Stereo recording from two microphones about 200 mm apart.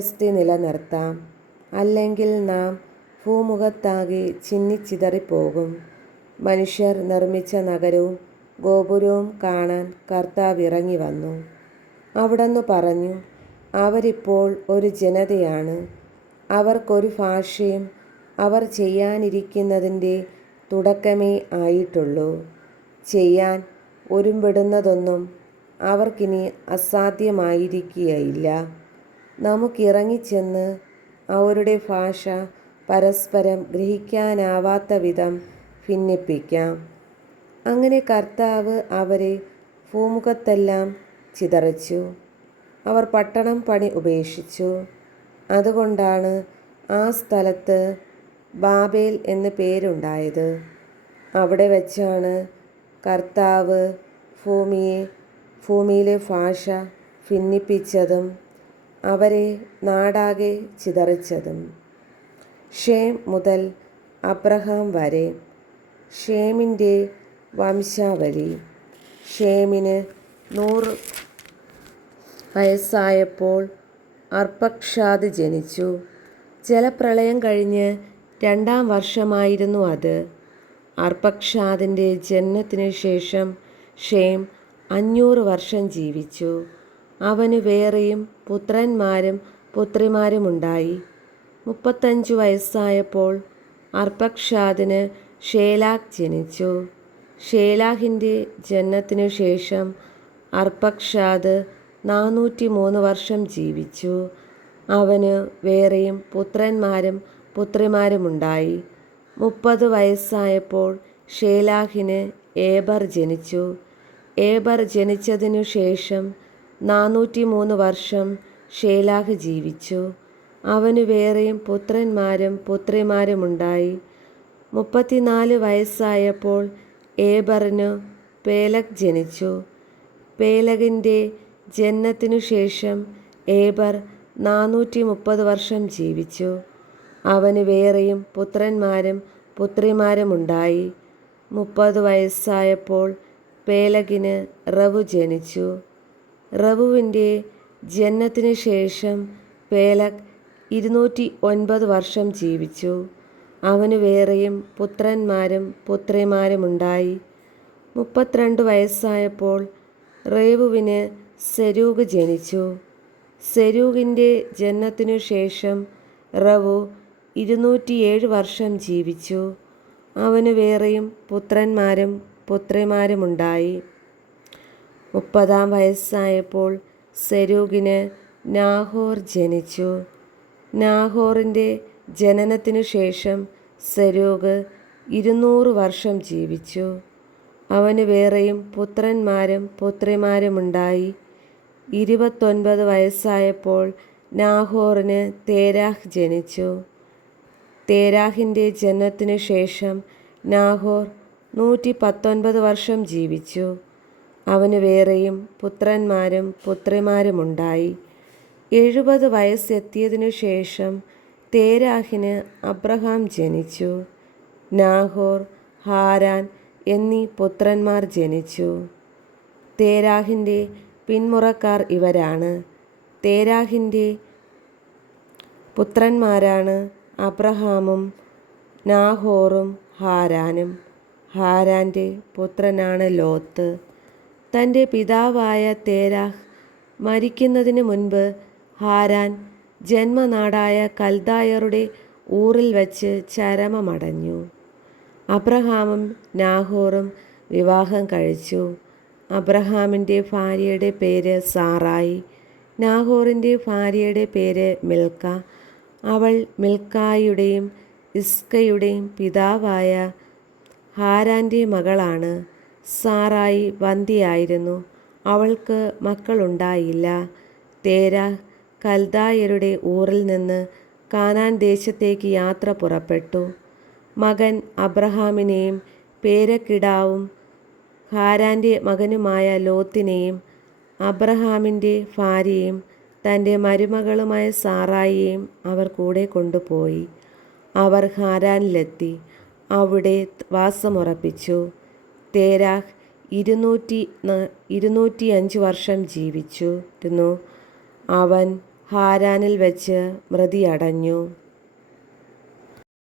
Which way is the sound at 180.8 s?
40° right (ahead or behind).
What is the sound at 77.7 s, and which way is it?
Speech, 30° right (ahead or behind).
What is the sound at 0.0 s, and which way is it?
Speech, 35° right (ahead or behind).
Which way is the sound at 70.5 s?
35° right (ahead or behind).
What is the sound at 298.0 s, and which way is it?
Speech, 40° right (ahead or behind).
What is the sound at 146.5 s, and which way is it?
Speech, 35° right (ahead or behind).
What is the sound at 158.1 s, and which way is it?
Speech, 35° right (ahead or behind).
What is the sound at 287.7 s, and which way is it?
Speech, 40° right (ahead or behind).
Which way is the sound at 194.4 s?
40° right (ahead or behind).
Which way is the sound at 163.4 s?
35° right (ahead or behind).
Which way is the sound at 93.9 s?
30° right (ahead or behind).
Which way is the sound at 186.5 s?
40° right (ahead or behind).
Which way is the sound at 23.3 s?
35° right (ahead or behind).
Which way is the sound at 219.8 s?
45° right (ahead or behind).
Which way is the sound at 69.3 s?
35° right (ahead or behind).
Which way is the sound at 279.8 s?
40° right (ahead or behind).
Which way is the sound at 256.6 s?
35° right (ahead or behind).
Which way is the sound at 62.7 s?
35° right (ahead or behind).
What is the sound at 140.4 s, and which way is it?
Speech, 35° right (ahead or behind).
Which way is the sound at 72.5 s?
20° right (ahead or behind).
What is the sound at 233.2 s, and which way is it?
Speech, 40° right (ahead or behind).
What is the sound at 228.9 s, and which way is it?
Speech, 45° right (ahead or behind).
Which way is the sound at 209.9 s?
45° right (ahead or behind).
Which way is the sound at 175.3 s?
40° right (ahead or behind).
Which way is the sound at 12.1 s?
35° right (ahead or behind).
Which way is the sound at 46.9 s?
35° right (ahead or behind).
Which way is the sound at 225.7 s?
45° right (ahead or behind).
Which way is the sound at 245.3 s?
35° right (ahead or behind).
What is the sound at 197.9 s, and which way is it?
Speech, 45° right (ahead or behind).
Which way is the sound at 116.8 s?
35° right (ahead or behind).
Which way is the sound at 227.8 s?
35° right (ahead or behind).